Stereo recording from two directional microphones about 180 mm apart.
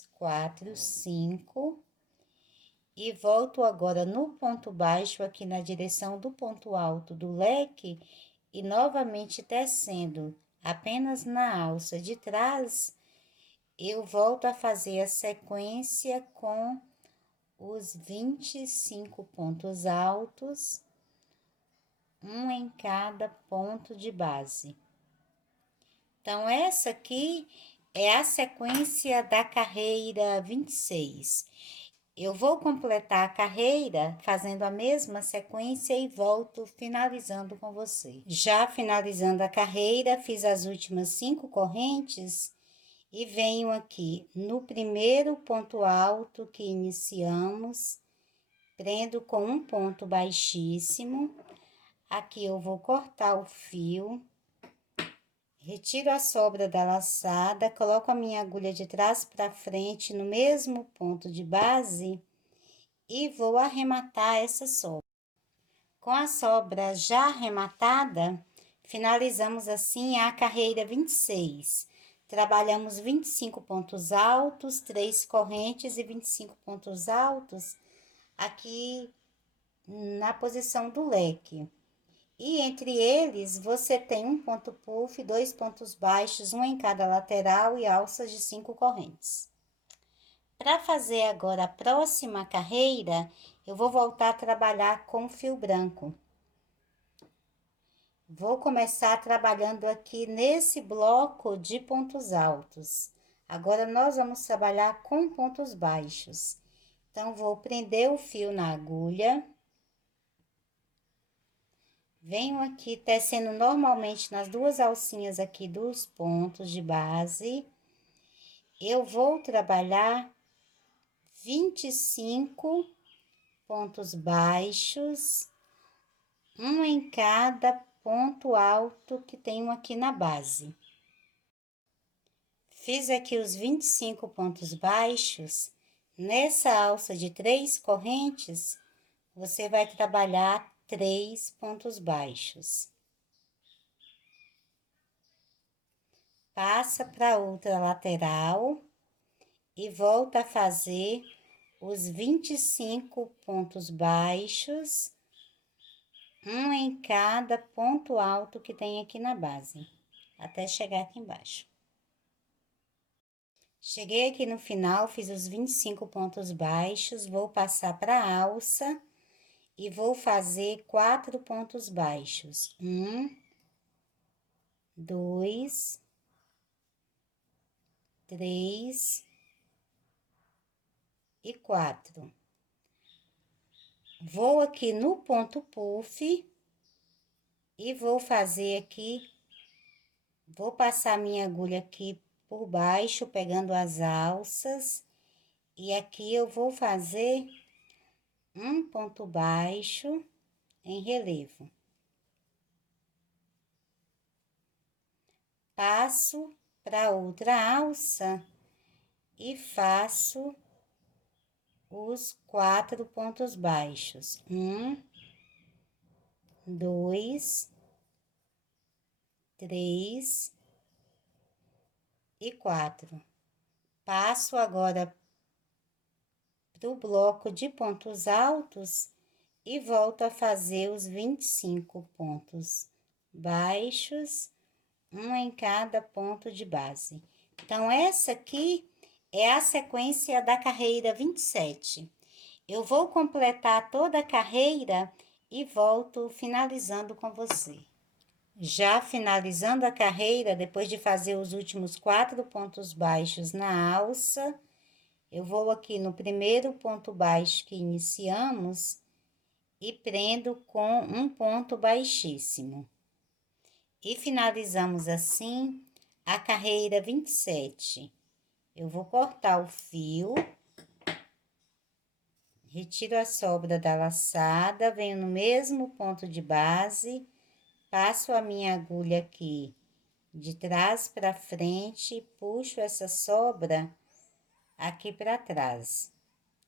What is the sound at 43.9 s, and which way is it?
Speech, 10° right (ahead or behind).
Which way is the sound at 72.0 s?
45° right (ahead or behind).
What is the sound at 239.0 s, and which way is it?
A woman's voice, 50° right (ahead or behind).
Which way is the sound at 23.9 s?
45° right (ahead or behind).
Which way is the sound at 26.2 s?
45° right (ahead or behind).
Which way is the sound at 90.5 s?
30° right (ahead or behind).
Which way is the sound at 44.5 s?
45° right (ahead or behind).